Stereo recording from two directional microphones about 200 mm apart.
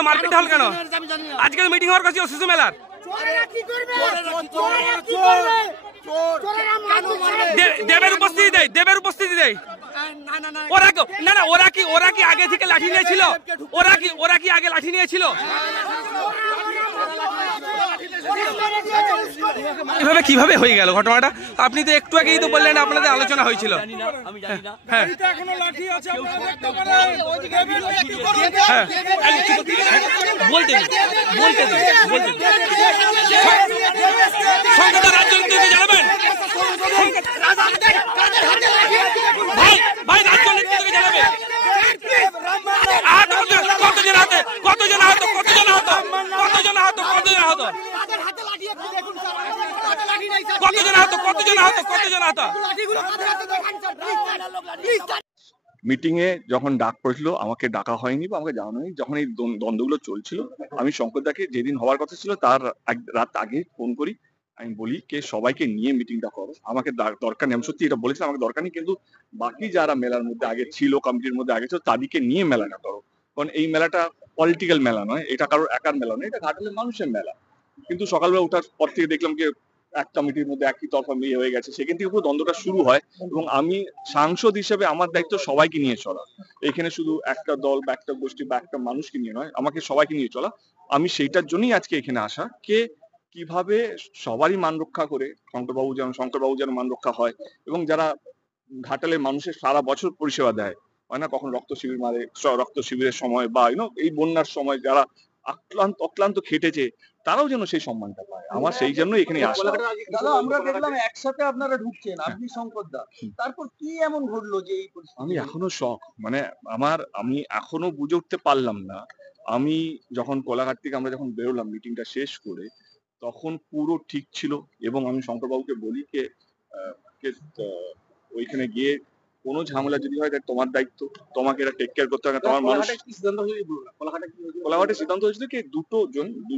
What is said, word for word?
মারপিট হল কেন? আজকে মিটিং হওয়ার কাছে শিশু মেলার দেবের উপস্থিতি দেয় দেবের উপস্থিতি দেয় ওরা না না ওরা কি ওরা কি আগে থেকে লাঠি নিয়েছিল? ওরা কি ওরা কি আগে লাঠি নিয়েছিল? এভাবে কিভাবে হয়ে গেল ঘটনাটা? আপনি তো একটু আগেই তো বললেন আপনাদের আলোচনা হয়েছিল। হ্যাঁ বলতে বলতে বলতে রাজনীতিতে জানাবেন ভাই ভাই রাজনীতিতে জানাবেন কতজন হাতে কতজন আহত কতজন আহত কতজন আহত কতজন আহত কতজন আহত কতজন আহত কতজন আহত মিটিং এ যখন ডাক পড়েছিল আমাকে ডাকা হয়নি বা আমাকে জানানো হয়নি। যখন এই দ্বন্দ্বগুলো চলছিল আমি শঙ্করদাকে যেদিন হওয়ার কথা ছিল তার রাত আগে ফোন করি, আমি বলি কে সবাইকে নিয়ে মিটিংটা করো, আমাকে দরকার নেই। আমি সত্যি এটা বলেছিলাম আমাকে দরকার নেই, কিন্তু বাকি যারা মেলার মধ্যে আগে ছিল কমিটির মধ্যে আগে ছিল তাদেরকে নিয়ে মেলাটা করো, কারণ এই মেলাটা পলিটিক্যাল মেলা নয়, এটা কারোর একার মেলা নয়, এটা ঘাটালের মানুষের মেলা। কিন্তু সকালবেলা ওঠার পর থেকে দেখলাম যে এক কমিটির মধ্যে একই তরফা মিলিয়ে হয়ে গেছে, সেখান থেকে পুরো দ্বন্দ্বটা শুরু হয়। এবং আমি সাংসদ হিসেবে আমার দায়িত্ব সবাইকে নিয়ে চলা, এখানে শুধু একটা দল বা একটা গোষ্ঠী বা একটা মানুষকে নিয়ে নয়, আমাকে সবাইকে নিয়ে চলা। আমি সেইটার জন্যই আজকে এখানে আসা, কে কিভাবে সবারই মান রক্ষা করে শঙ্করবাবু যেন শঙ্করবাবু যেন মান রক্ষা হয়, এবং যারা ঘাটালের মানুষের সারা বছর পরিষেবা দেয় হয় না, কখন রক্ত শিবির মারে রক্ত শিবিরের সময় বা ইউনো এই বন্যার সময় যারা অক্লান্ত অক্লান্ত খেটেছে তারাও যেন সেই সম্মানটা পায়। আমার সেই জন্য এখানে আসা। দাদা আমরা দেখলাম একসাথে আপনারা ঢুকছেন, আপনি শঙ্করদা, তারপর কি এমন ঘটলো যে এই পরিস্থিতি? আমি এখনো শক, মানে আমার আমি এখনো বুঝে উঠতে পারলাম না। আমি যখন কোলাঘাট থেকে আমরা যখন বেরোলাম মিটিংটা শেষ করে, তখন পুরো ঠিক ছিল এবং আমি শঙ্করবাবুকে বলি কে ওইখানে গিয়ে কোনো ঝামেলা যদি হয় তোমার দায়িত্ব, তোমাকে এটা টেক কেয়ার করতে হবে। তোমার মানুষ কোলাঘাটে সিদ্ধান্ত হয়েছিল কি দুটো জন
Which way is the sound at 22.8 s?
10° left (ahead or behind).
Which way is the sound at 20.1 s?
15° left (ahead or behind).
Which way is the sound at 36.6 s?
55° left (ahead or behind).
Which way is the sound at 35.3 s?
35° left (ahead or behind).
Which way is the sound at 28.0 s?
40° left (ahead or behind).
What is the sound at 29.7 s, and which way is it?
Speech, 55° left (ahead or behind).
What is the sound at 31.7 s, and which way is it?
Speech, 60° left (ahead or behind).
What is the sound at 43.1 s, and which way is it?
Chatter, 10° left (ahead or behind).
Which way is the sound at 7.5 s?
15° left (ahead or behind).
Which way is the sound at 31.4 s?
35° left (ahead or behind).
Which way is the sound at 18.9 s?
35° left (ahead or behind).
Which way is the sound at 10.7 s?
15° left (ahead or behind).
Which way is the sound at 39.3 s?
35° left (ahead or behind).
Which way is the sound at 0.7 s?
35° left (ahead or behind).